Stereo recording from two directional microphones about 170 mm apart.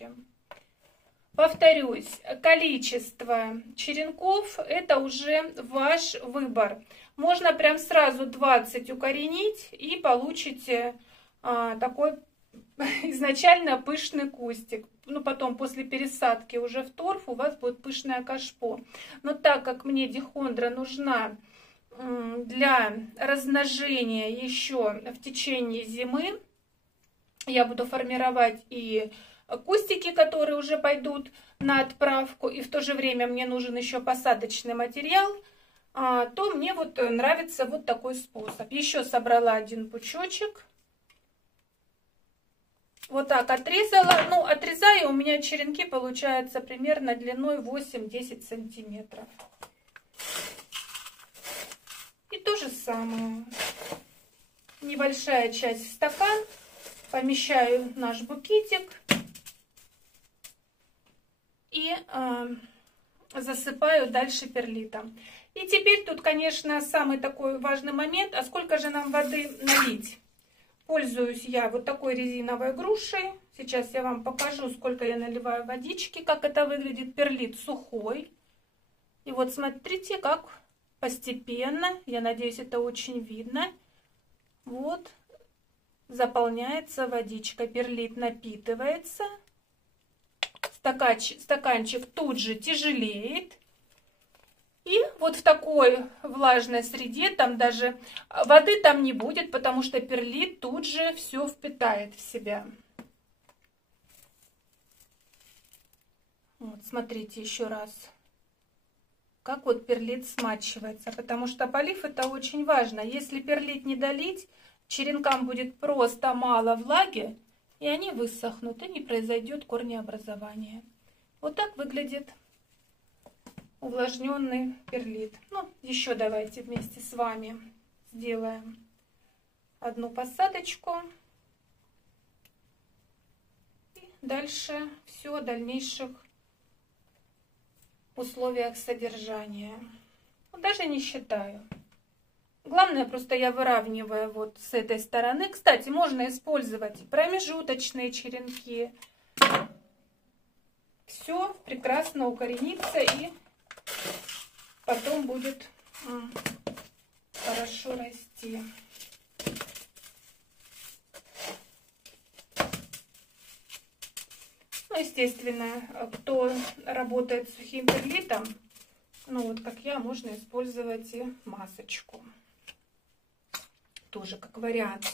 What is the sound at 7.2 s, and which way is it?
A woman's voice, 5° right (ahead or behind).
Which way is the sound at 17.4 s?
5° right (ahead or behind).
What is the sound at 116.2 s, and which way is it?
Speech, 25° right (ahead or behind).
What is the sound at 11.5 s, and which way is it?
A woman's voice, 15° right (ahead or behind).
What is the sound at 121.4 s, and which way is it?
Speech, 30° right (ahead or behind).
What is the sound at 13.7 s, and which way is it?
Speech, 5° right (ahead or behind).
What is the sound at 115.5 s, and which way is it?
A woman's voice, 15° right (ahead or behind).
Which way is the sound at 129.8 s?
5° right (ahead or behind).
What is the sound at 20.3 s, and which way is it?
Speech, 5° right (ahead or behind).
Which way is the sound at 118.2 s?
30° right (ahead or behind).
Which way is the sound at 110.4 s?
20° right (ahead or behind).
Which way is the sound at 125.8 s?
5° right (ahead or behind).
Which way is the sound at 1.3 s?
5° right (ahead or behind).